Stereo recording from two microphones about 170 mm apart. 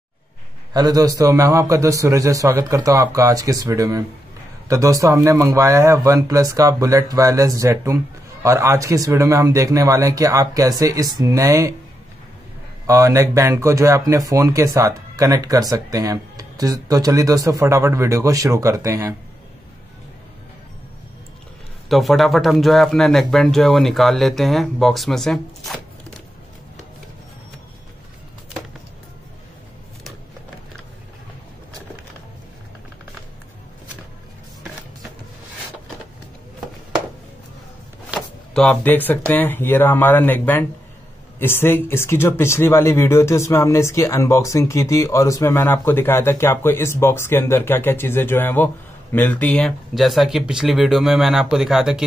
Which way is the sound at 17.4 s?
20° right (ahead or behind).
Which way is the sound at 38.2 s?
5° left (ahead or behind).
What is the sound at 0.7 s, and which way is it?
A man's voice, 20° right (ahead or behind).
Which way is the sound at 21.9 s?
Centre (ahead or behind).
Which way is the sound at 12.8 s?
20° right (ahead or behind).